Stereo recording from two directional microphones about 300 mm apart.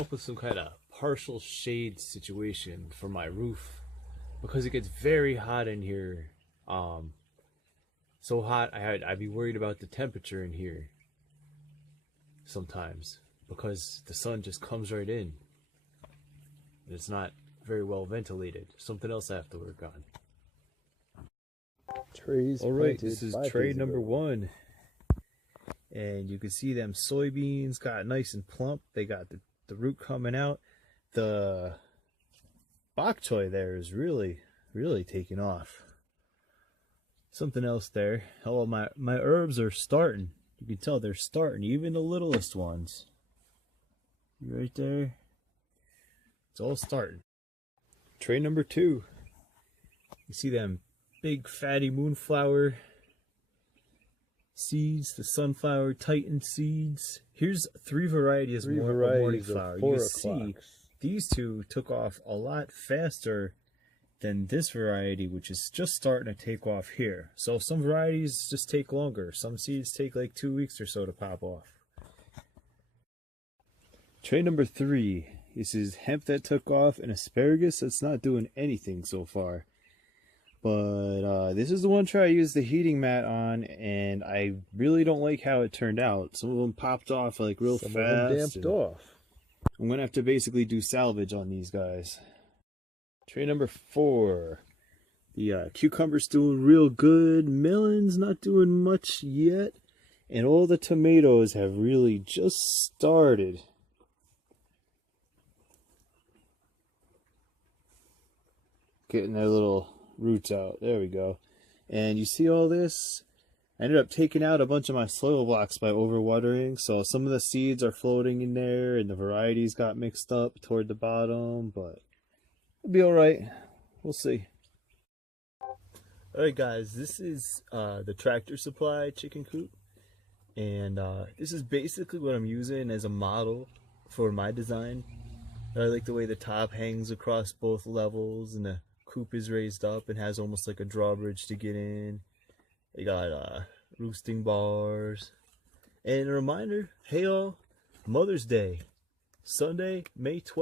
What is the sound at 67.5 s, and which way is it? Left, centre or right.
Speech, right.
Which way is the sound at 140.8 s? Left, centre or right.
Right.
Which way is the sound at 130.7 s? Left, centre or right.
Right.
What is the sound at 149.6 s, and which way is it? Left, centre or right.
Speech, right.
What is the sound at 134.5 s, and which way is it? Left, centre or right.
Speech, right.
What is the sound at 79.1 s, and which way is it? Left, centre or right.
Speech, right.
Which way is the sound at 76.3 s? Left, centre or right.
Right.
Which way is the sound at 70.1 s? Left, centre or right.
Right.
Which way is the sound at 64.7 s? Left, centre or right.
Right.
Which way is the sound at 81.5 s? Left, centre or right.
Centre.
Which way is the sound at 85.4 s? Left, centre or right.
Right.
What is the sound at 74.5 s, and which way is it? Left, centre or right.
Speech, right.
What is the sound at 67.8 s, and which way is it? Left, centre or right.
Speech, right.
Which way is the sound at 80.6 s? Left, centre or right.
Right.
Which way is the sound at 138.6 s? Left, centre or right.
Right.